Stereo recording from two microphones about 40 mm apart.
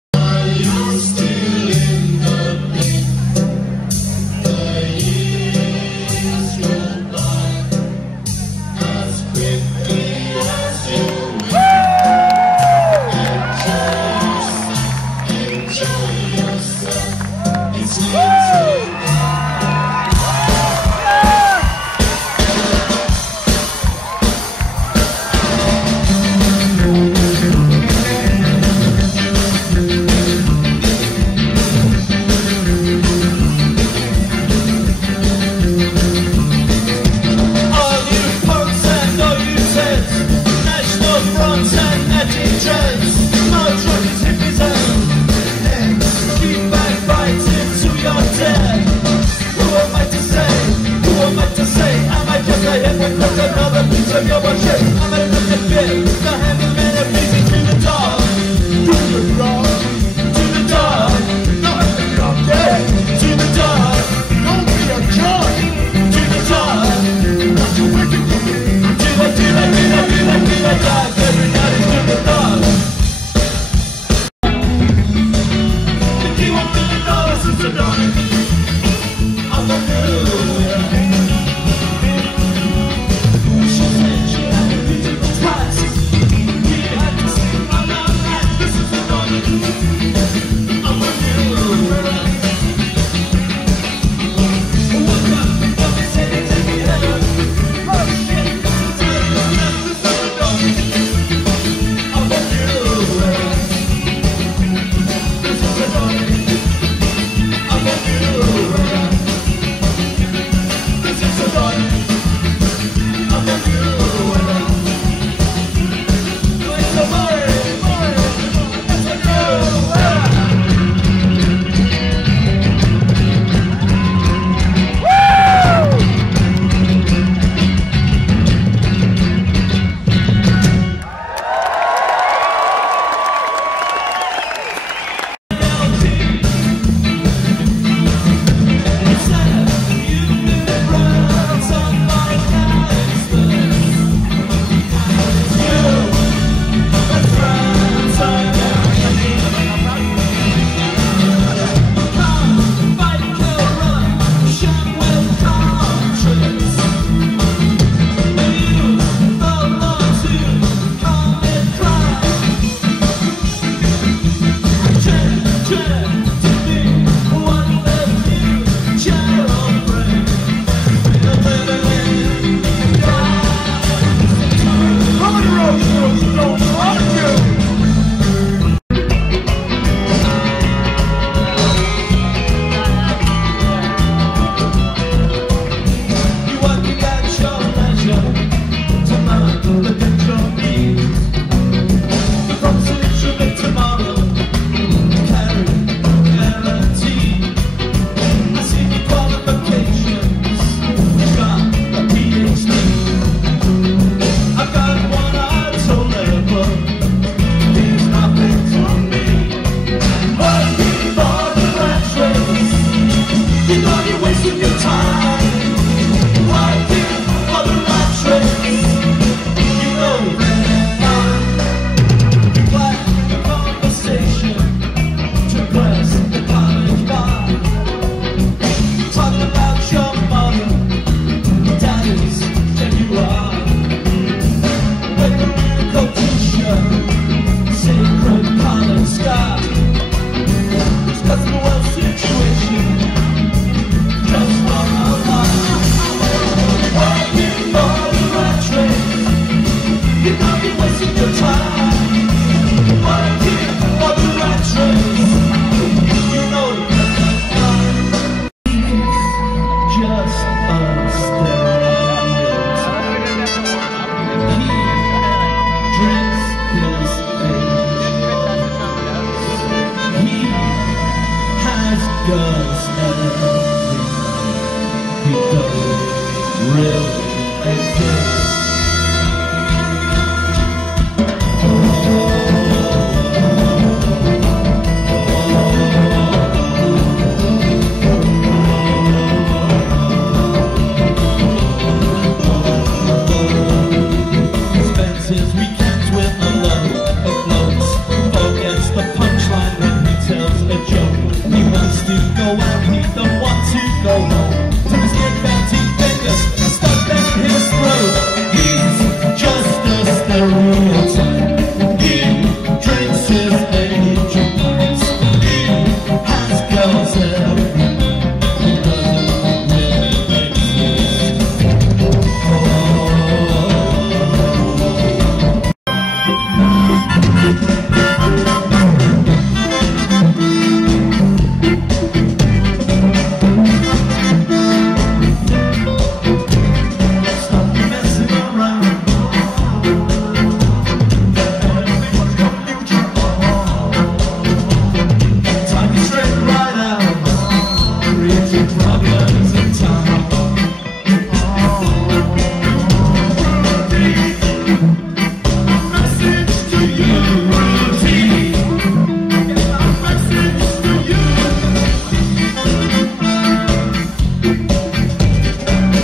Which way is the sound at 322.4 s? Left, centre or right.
Centre.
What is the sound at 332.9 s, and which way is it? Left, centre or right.
Music, left.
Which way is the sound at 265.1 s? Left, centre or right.
Left.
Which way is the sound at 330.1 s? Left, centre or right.
Left.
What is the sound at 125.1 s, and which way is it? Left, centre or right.
Music, right.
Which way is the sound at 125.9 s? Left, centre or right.
Left.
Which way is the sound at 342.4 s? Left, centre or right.
Left.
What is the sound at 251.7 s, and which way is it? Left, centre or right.
Music, centre.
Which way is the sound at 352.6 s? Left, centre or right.
Left.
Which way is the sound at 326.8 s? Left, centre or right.
Centre.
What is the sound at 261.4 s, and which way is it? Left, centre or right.
Music, left.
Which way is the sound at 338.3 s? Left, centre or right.
Left.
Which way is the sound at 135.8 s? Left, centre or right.
Centre.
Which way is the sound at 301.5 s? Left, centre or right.
Left.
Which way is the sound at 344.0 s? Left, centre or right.
Centre.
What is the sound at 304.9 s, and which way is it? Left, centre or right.
Music, left.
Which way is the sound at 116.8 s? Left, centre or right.
Left.